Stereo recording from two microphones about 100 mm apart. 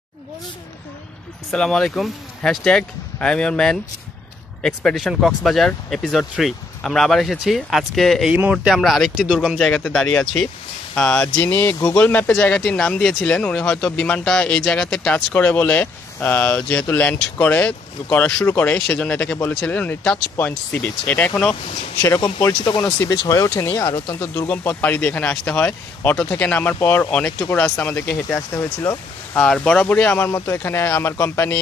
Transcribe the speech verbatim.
Assalamu alaikum. Hashtag I am your man. Expedition Coxbajar episode three. আমরা আবার এসেছি আজকে এই মুহূর্তে আমরা আরেকটি দুর্গম জায়গাতে দাঁড়িয়ে আছি। যিনি গুগল ম্যাপে জায়গাটির নাম দিয়েছিলেন উনি হয়তো বিমানটা এই জায়গাতে টাচ করে বলে যেহেতু ল্যান্ড করে করা শুরু করে সেজন্য এটাকে বলেছিলেন উনি টাচ পয়েন্ট সি বিচ। এটা এখনও সেরকম পরিচিত কোনো সি বিচ হয়ে ওঠেনি, আর অত্যন্ত দুর্গম পথ পাড়ি দিয়ে এখানে আসতে হয়। অটো থেকে নামার পর অনেকটুকু রাস্তা আমাদেরকে হেঁটে আসতে হয়েছিল। আর বরাবরই আমার মতো এখানে আমার কোম্পানি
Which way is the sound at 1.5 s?
5° left (ahead or behind).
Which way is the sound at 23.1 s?
35° left (ahead or behind).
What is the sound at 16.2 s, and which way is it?
Speech, 20° left (ahead or behind).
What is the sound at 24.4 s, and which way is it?
Speech, 20° left (ahead or behind).